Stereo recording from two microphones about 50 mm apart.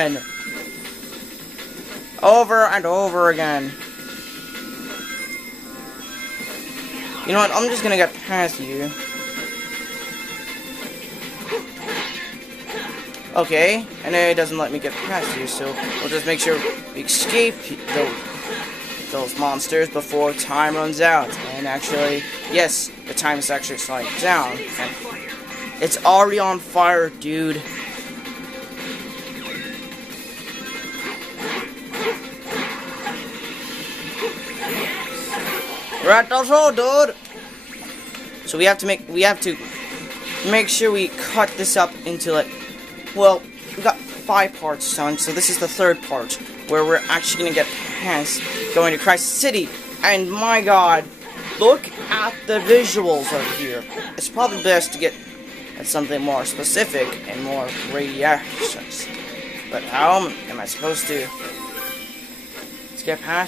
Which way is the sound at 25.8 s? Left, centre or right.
Centre.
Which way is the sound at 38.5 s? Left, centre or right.
Centre.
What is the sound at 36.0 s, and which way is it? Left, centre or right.
Speech, centre.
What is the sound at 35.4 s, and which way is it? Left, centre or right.
Music, left.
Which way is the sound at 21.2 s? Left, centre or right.
Centre.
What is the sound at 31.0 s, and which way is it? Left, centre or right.
Music, centre.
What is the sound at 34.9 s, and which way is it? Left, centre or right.
Music, centre.